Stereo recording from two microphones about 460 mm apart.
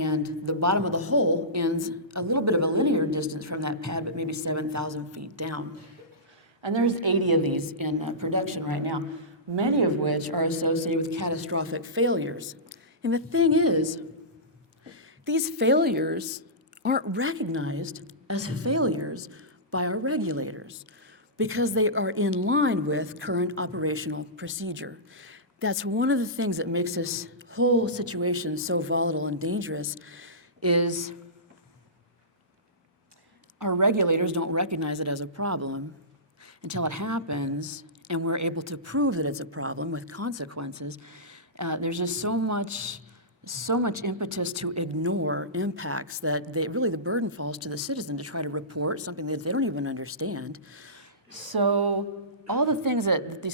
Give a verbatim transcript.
And the bottom of the hole ends a little bit of a linear distance from that pad, but maybe seven thousand feet down. And there's eighty of these in uh, production right now, many of which are associated with catastrophic failures. And the thing is, these failures aren't recognized as failures by our regulators because they are in line with current operational procedure. That's one of the things that makes this whole situation so volatile and dangerous is our regulators don't recognize it as a problem until it happens and we're able to prove that it's a problem with consequences. Uh, there's just so much so much impetus to ignore impacts that they, really the burden falls to the citizen to try to report something that they don't even understand. So all the things that these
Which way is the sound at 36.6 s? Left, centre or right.
Right.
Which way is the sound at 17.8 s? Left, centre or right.
Right.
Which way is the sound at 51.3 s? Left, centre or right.
Right.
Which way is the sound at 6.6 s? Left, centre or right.
Right.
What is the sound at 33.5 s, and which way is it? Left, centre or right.
A woman's voice, right.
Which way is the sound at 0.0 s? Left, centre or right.
Right.